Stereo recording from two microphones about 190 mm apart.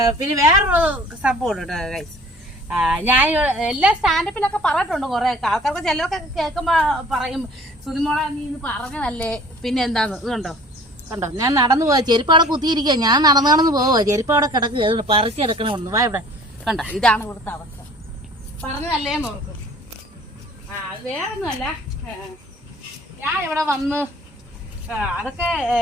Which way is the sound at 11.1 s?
15° right (ahead or behind).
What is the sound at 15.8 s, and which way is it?
Speech, 15° right (ahead or behind).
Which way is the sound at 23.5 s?
15° right (ahead or behind).